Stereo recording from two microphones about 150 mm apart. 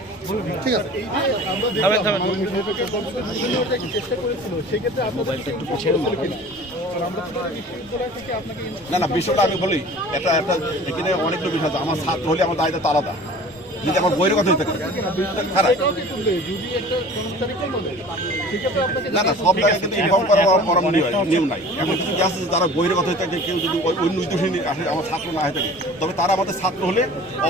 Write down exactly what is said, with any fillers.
ঠিক আছে না না বিষয়টা আমি বলি এটা একটা এখানে অনেকগুলো বিষয় আছে। আমার ছাত্র হলে আমার দায়িত্ব আলাদা, যদি আমার বইয়ের কথা হইতে খারাপ না না সব জায়গায় কিন্তু ইনফর্ম করা নিয়ম নাই। এমন কিছু আছে যারা বইয়ের কথা হয়ে থাকে, কেউ যদি অন্য উদ্দেশ্যে আসে আমার ছাত্র না হয়ে থাকে, তবে তারা আমাদের ছাত্র হলে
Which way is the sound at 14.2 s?
50° left (ahead or behind).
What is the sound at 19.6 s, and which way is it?
A man's voice, 50° left (ahead or behind).